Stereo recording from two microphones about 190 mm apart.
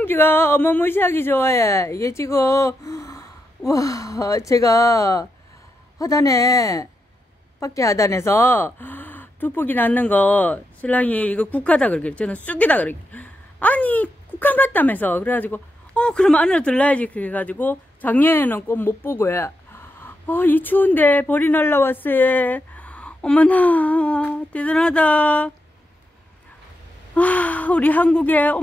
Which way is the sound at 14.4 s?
10° left (ahead or behind).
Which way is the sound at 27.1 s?
5° left (ahead or behind).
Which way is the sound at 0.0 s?
10° left (ahead or behind).